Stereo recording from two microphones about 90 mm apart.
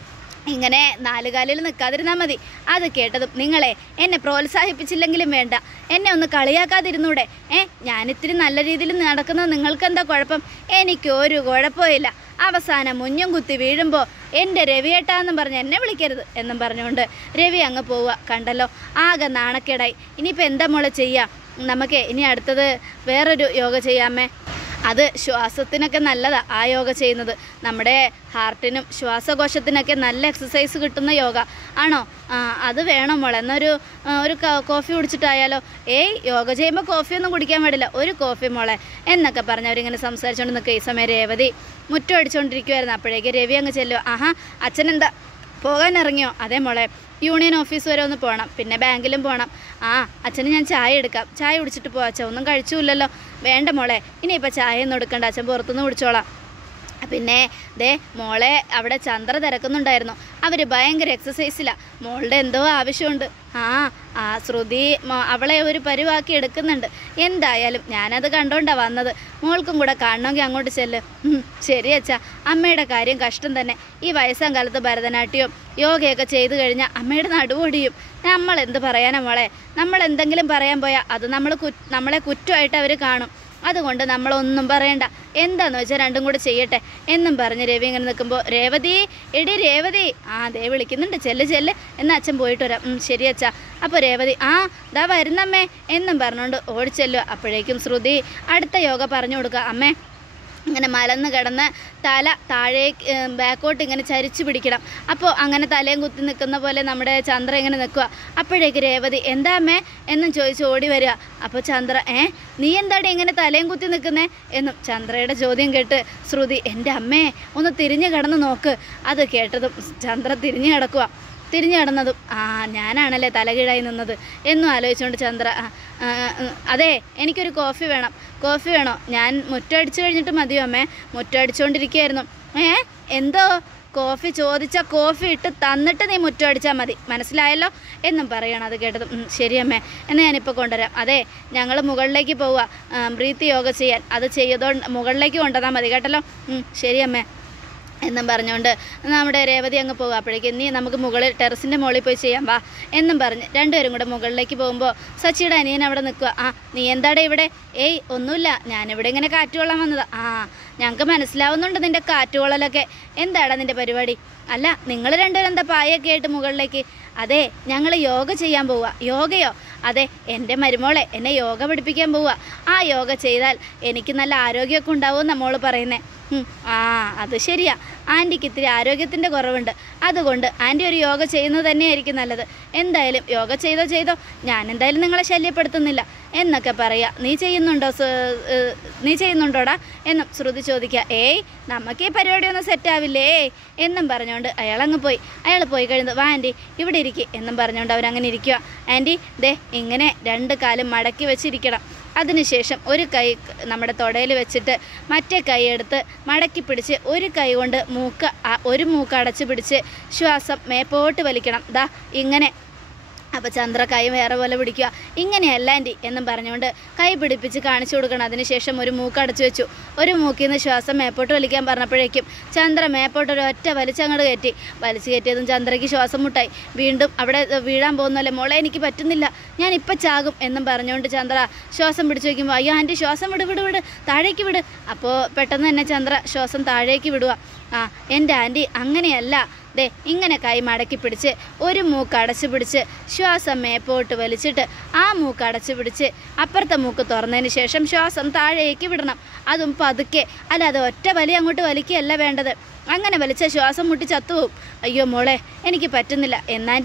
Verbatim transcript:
ഇങ്ങനെ നാലുകാലിൽ നിൽക്കാതിരുന്നാൽ മതി. അത് കേട്ടതും നിങ്ങളെ എന്നെ പ്രോത്സാഹിപ്പിച്ചില്ലെങ്കിലും വേണ്ട, എന്നെ ഒന്ന് കളിയാക്കാതിരുന്നൂടെ? ഏ ഞാനിത്തിരി നല്ല രീതിയിൽ നടക്കുന്നത് നിങ്ങൾക്ക് എന്താ കുഴപ്പം? എനിക്കൊരു കുഴപ്പമില്ല. അവസാനം മുഞ്ഞും കുത്തി വീഴുമ്പോൾ എൻ്റെ രവിയേട്ടാന്നും പറഞ്ഞ് എന്നെ വിളിക്കരുത് എന്നും പറഞ്ഞുകൊണ്ട് രവി അങ്ങ് പോവുക. കണ്ടല്ലോ, ആകെ നാണക്കേടായി. ഇനിയിപ്പോൾ എന്താ മോളെ ചെയ്യുക? നമുക്ക് ഇനി അടുത്തത് വേറൊരു യോഗ ചെയ്യാമേ. അത് ശ്വാസത്തിനൊക്കെ നല്ലതാണ് ആ യോഗ ചെയ്യുന്നത്. നമ്മുടെ ഹാർട്ടിനും ശ്വാസകോശത്തിനൊക്കെ നല്ല എക്സസൈസ് കിട്ടുന്ന യോഗ ആണോ? അത് വേണം മോളെ. എന്നൊരു ഒരു കോഫി കുടിച്ചിട്ടായാലോ? ഏയ് യോഗ ചെയ്യുമ്പോൾ കോഫിയൊന്നും കുടിക്കാൻ പാടില്ല, ഒരു കോഫി മോളെ എന്നൊക്കെ പറഞ്ഞവരിങ്ങനെ സംസാരിച്ചുകൊണ്ട് നിൽക്കുക. ഈ സമയം രേവതി മുറ്റം അടിച്ചുകൊണ്ടിരിക്കുമായിരുന്നു. അപ്പോഴേക്ക് രവി അങ്ങ് ചെല്ലുക. ആഹാ അച്ഛനെന്താ പോകാൻ ഇറങ്ങിയോ? അതേ മോളെ, യൂണിയൻ ഓഫീസ് വരെ ഒന്ന് പോകണം, പിന്നെ ബാങ്കിലും പോകണം. ആ അച്ഛന് ഞാൻ ചായ എടുക്കാം, ചായ കുടിച്ചിട്ട് പോവാം. അച്ഛൻ ഒന്നും കഴിച്ചില്ലല്ലോ. വേണ്ട മോളെ, ഇനിയിപ്പോൾ ചായ ഒന്നും എടുക്കണ്ട, അച്ഛൻ പുറത്തുനിന്ന് കുടിച്ചോളാം. പിന്നെ ദേ മോളെ അവിടെ ചന്ദ്ര തിരക്കുന്നുണ്ടായിരുന്നു. അവർ ഭയങ്കര എക്സസൈസിലാണ്. മോളുടെ എന്തോ ആവശ്യമുണ്ട്. ആ ആ ശ്രുതി അവളെ ഒരു പരിവാക്കി എടുക്കുന്നുണ്ട്. എന്തായാലും ഞാനത് കണ്ടോണ്ടാണ് വന്നത്. മോൾക്കും കൂടെ കാണണമെങ്കിൽ അങ്ങോട്ട് ചെല്ല്. ശരി അച്ഛാ. അമ്മയുടെ കാര്യം കഷ്ടം തന്നെ. ഈ വയസ്സാം കാലത്ത് ഭരതനാട്യവും യോഗയൊക്കെ ചെയ്തു കഴിഞ്ഞാൽ അമ്മയുടെ നടുവൊടിയും. നമ്മൾ എന്ത് പറയാനാ മോളെ? നമ്മൾ എന്തെങ്കിലും പറയാൻ പോയാൽ അത് നമ്മൾ നമ്മളെ കുറ്റമായിട്ട് അവർ കാണും. അതുകൊണ്ട് നമ്മളൊന്നും പറയണ്ട, എന്താന്ന് വെച്ചാൽ രണ്ടും കൂടെ ചെയ്യട്ടെ എന്നും പറഞ്ഞ് രവി ഇങ്ങനെ നിൽക്കുമ്പോൾ രേവതി, എടി രേവതി, ആ ദേ വിളിക്കുന്നുണ്ട്, ചെല്ല് ചെല്ല് എന്ന് അച്ഛൻ പോയിട്ട് വരാം. ശരി അച്ഛാ. അപ്പോൾ രേവതി ആ ദാ വരുന്നമ്മേ എന്നും പറഞ്ഞുകൊണ്ട് ഓടിച്ചെല്ലുക. അപ്പോഴേക്കും ശ്രുതി അടുത്ത യോഗ പറഞ്ഞു കൊടുക്കുക. അമ്മേ ഇങ്ങനെ മലന്ന് കിടന്ന് തല താഴേക്ക് ബാക്കോട്ട് ഇങ്ങനെ ചരിച്ചു പിടിക്കണം. അപ്പോൾ അങ്ങനെ തലയും കുത്തി നിൽക്കുന്ന പോലെ നമ്മുടെ ചന്ദ്ര ഇങ്ങനെ നിൽക്കുക. അപ്പോഴേക്ക് രേവതി എന്താ അമ്മേ എന്നും ചോദിച്ച് ഓടി വരിക. അപ്പോൾ ചന്ദ്ര ഏ നീ എന്താടി ഇങ്ങനെ തലയും കുത്തി നിൽക്കുന്നേ എന്നും ചന്ദ്രയുടെ ചോദ്യം കേട്ട് ശ്രുതി എൻ്റെ അമ്മേ ഒന്ന് തിരിഞ്ഞു കിടന്ന് നോക്ക്. അത് കേട്ടതും ചന്ദ്ര തിരിഞ്ഞു കിടക്കുക. തിരിഞ്ഞു കിടന്നതും ആ ഞാനാണല്ലേ തലകീഴായി നിന്നത് എന്നും ആലോചിച്ചുകൊണ്ട് ചന്ദ്ര അതെ എനിക്കൊരു കോഫി വേണം. കോഫി വേണോ? ഞാൻ മുറ്റടിച്ചു കഴിഞ്ഞിട്ട് മതിയോ അമ്മേ? മുറ്റടിച്ചുകൊണ്ടിരിക്കുകയായിരുന്നു. ഏ എന്തോ കോഫി ചോദിച്ചാൽ കോഫി ഇട്ട് തന്നിട്ട് നീ മുറ്റം അടിച്ചാൽ മതി, മനസ്സിലായല്ലോ എന്നും പറയണം. അത് കേട്ടതും ശരിയമ്മേ എന്നാൽ ഞാനിപ്പോൾ കൊണ്ടുവരാം. അതെ ഞങ്ങൾ മുകളിലേക്ക് പോവുക ബ്രീത്ത് യോഗ ചെയ്യാൻ, അത് ചെയ്തോ മുകളിലേക്ക് കൊണ്ടുവന്നാൽ മതി കേട്ടല്ലോ. ശരിയമ്മേ എന്നും പറഞ്ഞുകൊണ്ട് നമ്മുടെ രേവതി അങ്ങ് പോകുക. അപ്പോഴേക്കും നീ നമുക്ക് മുകളിൽ ടെറസിൻ്റെ മുകളിൽ പോയി ചെയ്യാം വാ എന്നും പറഞ്ഞ് രണ്ടുപേരും കൂടെ മുകളിലേക്ക് പോകുമ്പോൾ സച്ചിയുടെ അനിയൻ അവിടെ നിൽക്കുക. ആ നീ എന്താടെ ഇവിടെ? ഏയ് ഒന്നുമില്ല, ഞാനിവിടെ ഇങ്ങനെ കാറ്റുകൊള്ളാൻ വന്നതാ. ആ ഞങ്ങൾക്ക് മനസ്സിലാവുന്നുണ്ട് നിൻ്റെ കാറ്റുകൊള്ളലൊക്കെ. എന്താടാ നിൻ്റെ പരിപാടി? അല്ല നിങ്ങൾ രണ്ടുപേരും എന്താ പായൊക്കെ ആയിട്ട് മുകളിലേക്ക്? അതെ ഞങ്ങൾ യോഗ ചെയ്യാൻ പോവുക. യോഗയോ? അതെ എൻ്റെ മരുമോളെ എന്നെ യോഗ പഠിപ്പിക്കാൻ പോവുക. ആ യോഗ ചെയ്താൽ എനിക്ക് നല്ല ആരോഗ്യമൊക്കെ ഉണ്ടാവുമെന്ന് മോള് പറയുന്നത്. ആ അത് ശരിയാ, ആൻറ്റിക്ക് ഇത്തിരി ആരോഗ്യത്തിൻ്റെ കുറവുണ്ട്, അതുകൊണ്ട് ആൻറ്റി ഒരു യോഗ ചെയ്യുന്നത് തന്നെയായിരിക്കും നല്ലത്. എന്തായാലും യോഗ ചെയ്തോ ചെയ്തോ, ഞാൻ എന്തായാലും നിങ്ങളെ ശല്യപ്പെടുത്തുന്നില്ല എന്നൊക്കെ പറയുക. നീ ചെയ്യുന്നുണ്ടോ നീ ചെയ്യുന്നുണ്ടോടാ എന്നും ശ്രുതി ചോദിക്കുക. ഏയ് നമുക്ക് ഈ പരിപാടിയൊന്നും സെറ്റാവില്ലേ എന്നും പറഞ്ഞുകൊണ്ട് അയാളങ്ങ് പോയി. അയാൾ പോയി കഴിഞ്ഞത് വാ ആൻറ്റി ഇവിടെ ഇരിക്കുക എന്നും പറഞ്ഞുകൊണ്ട് അവരങ്ങനെ ഇരിക്കുക. ആൻറ്റി ദേ ഇങ്ങനെ രണ്ട് കാലും മടക്കി വെച്ചിരിക്കണം. അതിനുശേഷം ഒരു കൈ നമ്മുടെ തൊടയിൽ വെച്ചിട്ട് മറ്റേ കൈ എടുത്ത് മടക്കി പിടിച്ച് ഒരു കൈ കൊണ്ട് മൂക്ക് ഒരു മൂക്ക് അടച്ച് പിടിച്ച് ശ്വാസം മേപ്പോട്ട് വലിക്കണം. ദാ ഇങ്ങനെ. അപ്പോൾ ചന്ദ്ര കൈ വേറെ പോലെ പിടിക്കുക. ഇങ്ങനെയല്ല ആൻറ്റി എന്നും പറഞ്ഞുകൊണ്ട് കൈ പിടിപ്പിച്ച് കാണിച്ചു കൊടുക്കണം. അതിനുശേഷം ഒരു മൂക്ക് അടച്ചു വെച്ചു. ഒരു മൂക്കിൽ നിന്ന് ശ്വാസം മേപ്പോട്ട് വലിക്കാൻ പറഞ്ഞപ്പോഴേക്കും ചന്ദ്ര മേപ്പോട്ട് ഒരു ഒറ്റ വലിച്ചങ്ങോട്ട് കയറ്റി. വലിച്ചു കയറ്റിയതും ചന്ദ്രയ്ക്ക് ശ്വാസം മുട്ടായി. വീണ്ടും അവിടെ വീഴാൻ പോകുന്നല്ലേ. മോളെ എനിക്ക് പറ്റുന്നില്ല, ഞാൻ ഇപ്പം ചാകും എന്നും പറഞ്ഞുകൊണ്ട് ചന്ദ്ര ശ്വാസം പിടിച്ചു വയ്ക്കുമ്പോൾ അയ്യോ ആൻറ്റി ശ്വാസം വിട് വിട് വിട് താഴേക്ക് വിട്. അപ്പോൾ പെട്ടെന്ന് തന്നെ ചന്ദ്ര ശ്വാസം താഴേക്ക് വിടുക. ആ എൻ്റെ ആൻറ്റി അങ്ങനെയല്ല, ദേ ഇങ്ങനെ കൈ മടക്കി പിടിച്ച് ഒരു മൂക്ക് അടച്ചു പിടിച്ച് ശ്വാസം മേപ്പോട്ട് വലിച്ചിട്ട് ആ മൂക്ക് അടച്ചു പിടിച്ച് അപ്പുറത്തെ മൂക്ക് തുറന്നതിന് ശേഷം ശ്വാസം താഴേക്ക് വിടണം. അതും പതുക്കെ, അല്ലാതെ ഒറ്റ വലി അങ്ങോട്ട് വലിക്കുകയല്ല വേണ്ടത്. അങ്ങനെ വലിച്ച ശ്വാസം മുട്ടി ചത്തുപോകും. അയ്യോ മോളെ എനിക്ക് പറ്റുന്നില്ല. എന്നാ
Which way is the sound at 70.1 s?
40° left (ahead or behind).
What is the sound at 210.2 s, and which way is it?
A woman's voice, 50° left (ahead or behind).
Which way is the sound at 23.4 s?
45° left (ahead or behind).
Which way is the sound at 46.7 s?
45° left (ahead or behind).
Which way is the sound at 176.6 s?
40° left (ahead or behind).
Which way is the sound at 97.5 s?
45° left (ahead or behind).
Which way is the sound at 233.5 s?
40° left (ahead or behind).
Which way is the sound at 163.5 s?
45° left (ahead or behind).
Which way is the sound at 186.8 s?
45° left (ahead or behind).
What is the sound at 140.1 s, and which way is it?
A woman's voice, 45° left (ahead or behind).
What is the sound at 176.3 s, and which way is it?
A woman's voice, 55° left (ahead or behind).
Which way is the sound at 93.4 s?
40° left (ahead or behind).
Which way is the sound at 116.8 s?
45° left (ahead or behind).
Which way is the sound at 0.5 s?
40° left (ahead or behind).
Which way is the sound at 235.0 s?
50° left (ahead or behind).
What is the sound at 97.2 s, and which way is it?
A woman's voice, 30° left (ahead or behind).